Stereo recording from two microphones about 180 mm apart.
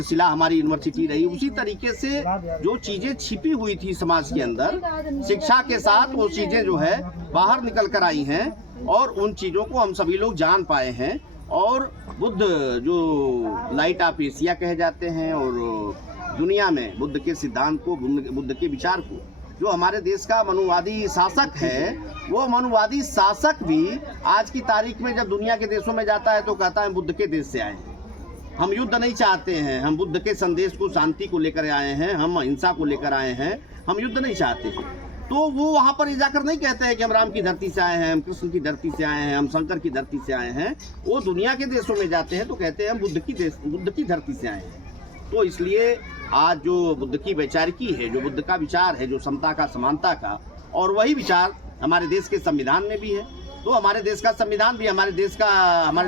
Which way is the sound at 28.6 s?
35° right (ahead or behind).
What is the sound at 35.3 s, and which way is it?
Speech, 40° right (ahead or behind).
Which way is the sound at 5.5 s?
35° right (ahead or behind).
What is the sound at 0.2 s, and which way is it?
Speech, 35° right (ahead or behind).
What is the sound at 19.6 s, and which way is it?
A man's voice, 20° right (ahead or behind).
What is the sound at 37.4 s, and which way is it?
A man's voice, 40° right (ahead or behind).